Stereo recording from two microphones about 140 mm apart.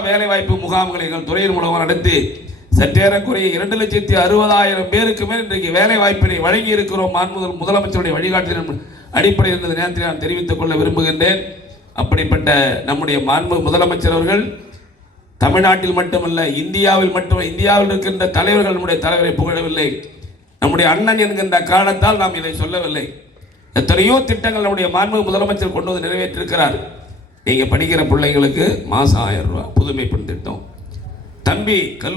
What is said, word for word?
வேலைவாய்ப்பு முகாம்களை எங்கள் துறையின் மூலமாக நடத்தி சற்றேறக்குறைய இரண்டு லட்சத்தி அறுபதாயிரம் பேருக்கு மேல் இன்றைக்கு வேலை வாய்ப்பினை வழங்கி இருக்கிறோம். மாண்புமிகு முதலமைச்சருடைய வழிகாட்டுதலின் அடிப்படையில் இந்த நேரத்தில் நான் தெரிவித்துக் கொள்ள விரும்புகின்றேன். அப்படிப்பட்ட நம்முடைய மாண்புமிகு முதலமைச்சர் அவர்கள் தமிழ்நாட்டில் மட்டுமல்ல, இந்தியாவில் மட்டும் இந்தியாவில் இருக்கின்ற தலைவர்கள் நம்முடைய தலைவரை புகழவில்லை. நம்முடைய அண்ணன் என்கின்ற காரணத்தால் நாம் இதை சொல்லவில்லை. எத்தனையோ திட்டங்கள் நம்முடைய மாண்புமிகு முதலமைச்சர் கொண்டு வந்து நிறைவேற்றிருக்கிறார். நீங்கள் படிக்கிற பிள்ளைங்களுக்கு மாதம் ஆயிரம் ரூபா புதுமை பெண் திட்டம், தம்பி கல்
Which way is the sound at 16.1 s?
25° left (ahead or behind).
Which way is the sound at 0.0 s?
25° left (ahead or behind).